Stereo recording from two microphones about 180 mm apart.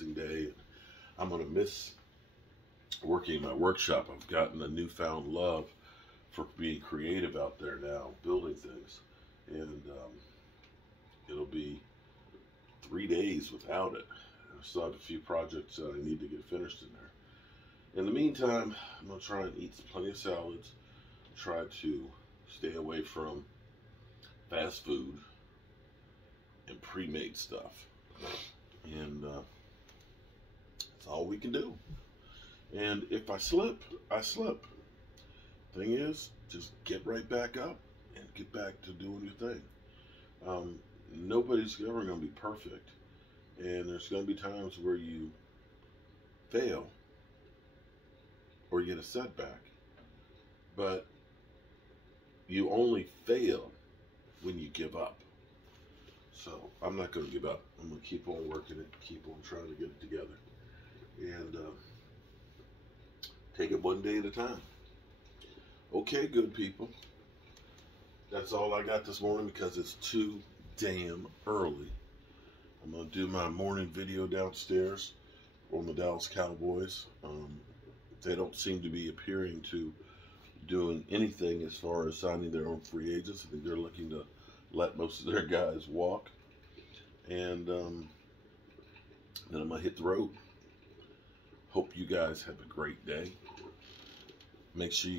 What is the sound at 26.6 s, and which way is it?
Speech, 10° right (ahead or behind).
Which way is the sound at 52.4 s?
10° right (ahead or behind).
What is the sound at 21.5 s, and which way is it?
Speech, 5° right (ahead or behind).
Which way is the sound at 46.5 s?
10° right (ahead or behind).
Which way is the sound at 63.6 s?
10° right (ahead or behind).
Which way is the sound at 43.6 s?
5° right (ahead or behind).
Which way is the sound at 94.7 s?
20° right (ahead or behind).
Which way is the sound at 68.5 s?
20° right (ahead or behind).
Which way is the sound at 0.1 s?
10° right (ahead or behind).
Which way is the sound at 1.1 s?
25° right (ahead or behind).